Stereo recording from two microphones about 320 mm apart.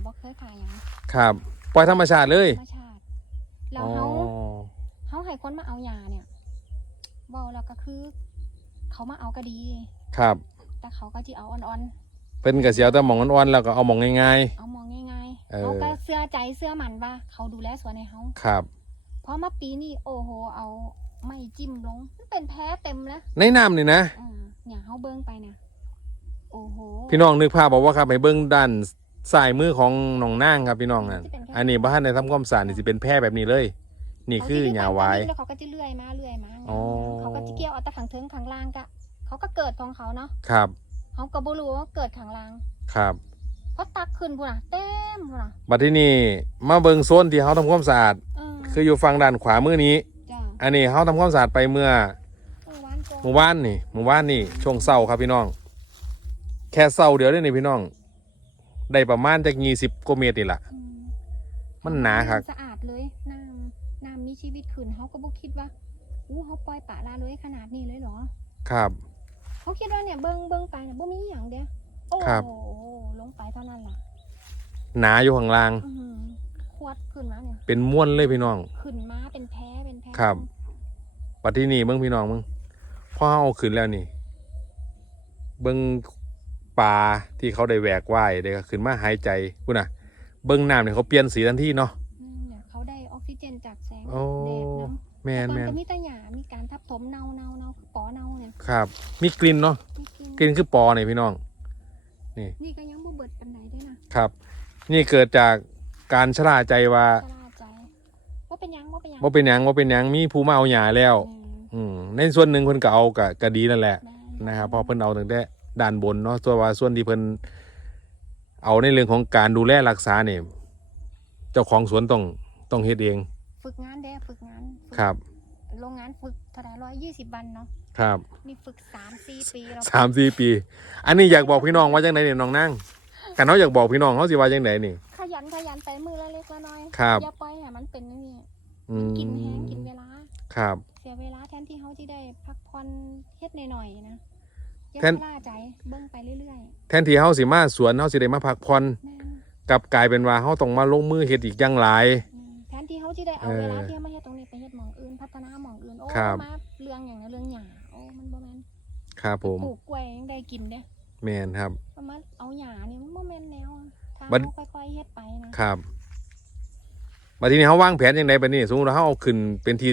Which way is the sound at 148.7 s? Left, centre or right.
Centre.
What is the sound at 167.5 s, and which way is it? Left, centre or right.
A man's voice, centre.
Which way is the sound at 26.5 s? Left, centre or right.
Centre.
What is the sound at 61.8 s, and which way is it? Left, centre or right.
A woman's voice, centre.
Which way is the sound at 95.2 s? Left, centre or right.
Centre.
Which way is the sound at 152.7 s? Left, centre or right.
Right.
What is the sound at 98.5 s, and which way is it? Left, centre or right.
Speech, centre.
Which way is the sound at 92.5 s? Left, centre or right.
Right.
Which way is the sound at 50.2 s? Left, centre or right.
Right.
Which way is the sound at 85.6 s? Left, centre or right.
Centre.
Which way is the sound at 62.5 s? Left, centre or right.
Right.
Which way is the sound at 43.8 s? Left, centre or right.
Centre.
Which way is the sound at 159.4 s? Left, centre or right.
Centre.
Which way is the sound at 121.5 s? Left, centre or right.
Centre.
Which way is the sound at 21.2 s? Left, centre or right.
Centre.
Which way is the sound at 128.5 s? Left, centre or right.
Centre.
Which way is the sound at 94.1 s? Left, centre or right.
Centre.